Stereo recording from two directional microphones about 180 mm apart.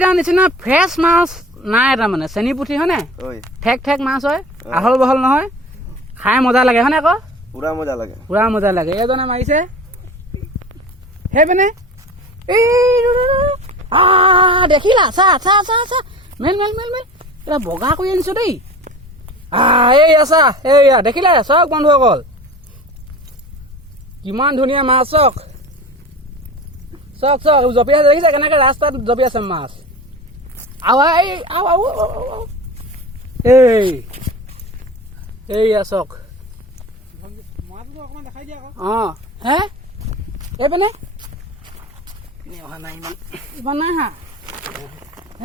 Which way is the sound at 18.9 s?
45° right (ahead or behind).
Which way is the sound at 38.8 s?
20° right (ahead or behind).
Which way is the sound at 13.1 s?
30° right (ahead or behind).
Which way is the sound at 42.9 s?
20° right (ahead or behind).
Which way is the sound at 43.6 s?
35° right (ahead or behind).